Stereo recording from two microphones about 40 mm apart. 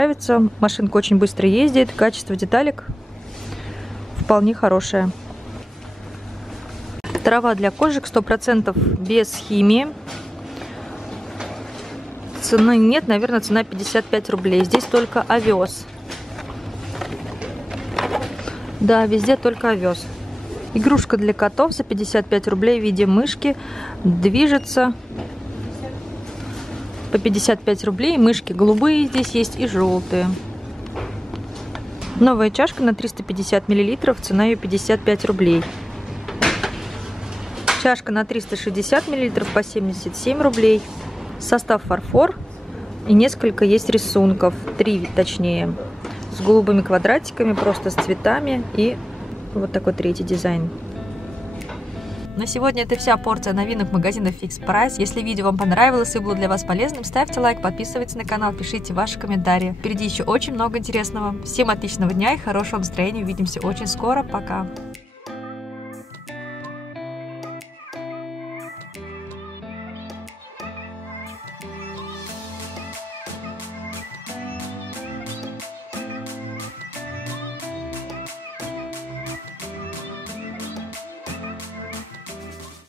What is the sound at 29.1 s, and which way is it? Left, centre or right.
Speech, centre.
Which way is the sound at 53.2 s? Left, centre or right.
Centre.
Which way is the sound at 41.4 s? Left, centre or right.
Centre.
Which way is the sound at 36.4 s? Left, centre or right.
Left.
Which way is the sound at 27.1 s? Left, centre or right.
Centre.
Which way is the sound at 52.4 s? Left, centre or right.
Centre.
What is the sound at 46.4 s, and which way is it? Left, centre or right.
A woman's voice, centre.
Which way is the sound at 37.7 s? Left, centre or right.
Centre.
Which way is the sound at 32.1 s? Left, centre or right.
Centre.